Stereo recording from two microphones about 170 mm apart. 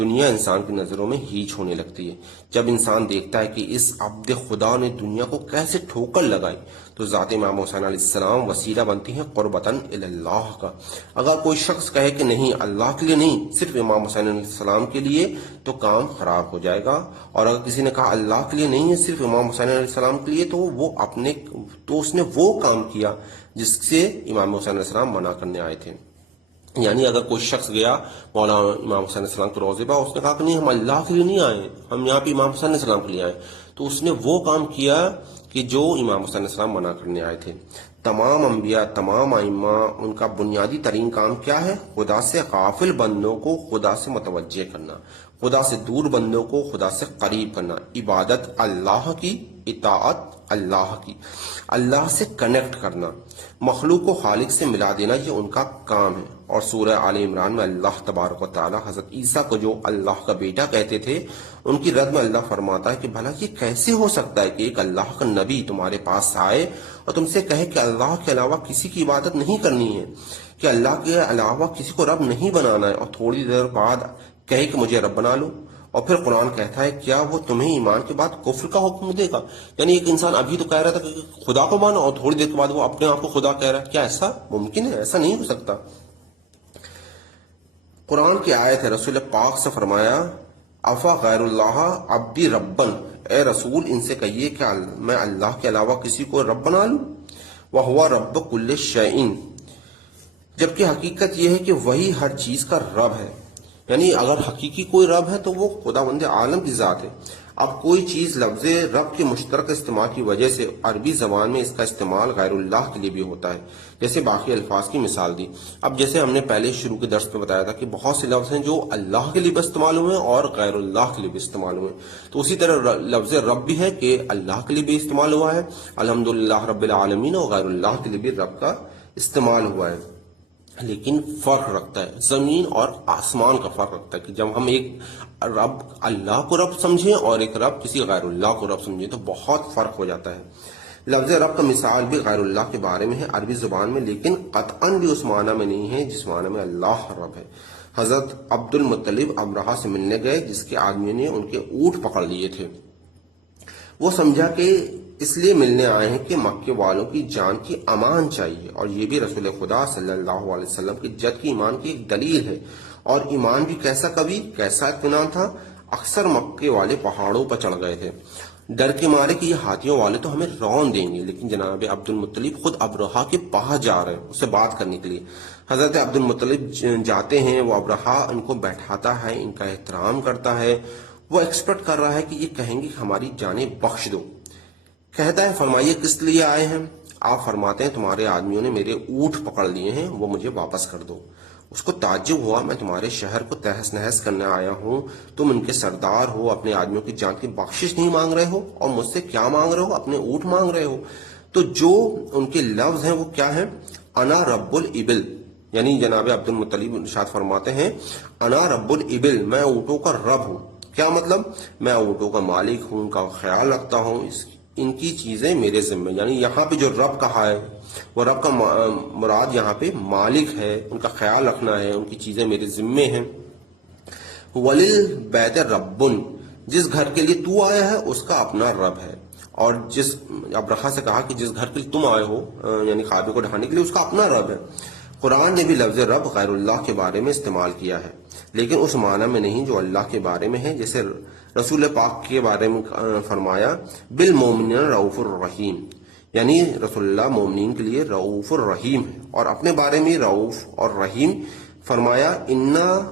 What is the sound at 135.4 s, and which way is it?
A man's voice, 50° right (ahead or behind).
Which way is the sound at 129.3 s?
50° right (ahead or behind).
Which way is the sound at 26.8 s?
45° right (ahead or behind).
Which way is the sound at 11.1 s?
50° right (ahead or behind).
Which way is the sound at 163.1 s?
45° right (ahead or behind).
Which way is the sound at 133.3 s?
40° right (ahead or behind).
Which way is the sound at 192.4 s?
50° right (ahead or behind).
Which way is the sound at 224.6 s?
50° right (ahead or behind).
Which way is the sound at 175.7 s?
55° right (ahead or behind).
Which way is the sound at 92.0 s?
50° right (ahead or behind).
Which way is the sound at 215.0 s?
50° right (ahead or behind).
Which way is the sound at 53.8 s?
55° right (ahead or behind).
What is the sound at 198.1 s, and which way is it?
A man's voice, 50° right (ahead or behind).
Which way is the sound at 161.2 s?
45° right (ahead or behind).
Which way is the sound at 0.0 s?
50° right (ahead or behind).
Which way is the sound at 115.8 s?
40° right (ahead or behind).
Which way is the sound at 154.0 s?
50° right (ahead or behind).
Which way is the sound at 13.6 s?
45° right (ahead or behind).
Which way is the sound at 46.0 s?
50° right (ahead or behind).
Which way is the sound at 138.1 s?
40° right (ahead or behind).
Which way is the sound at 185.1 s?
50° right (ahead or behind).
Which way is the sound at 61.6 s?
50° right (ahead or behind).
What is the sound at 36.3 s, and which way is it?
A man's voice, 40° right (ahead or behind).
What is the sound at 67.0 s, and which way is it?
A man's voice, 50° right (ahead or behind).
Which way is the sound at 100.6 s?
55° right (ahead or behind).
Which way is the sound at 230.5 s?
50° right (ahead or behind).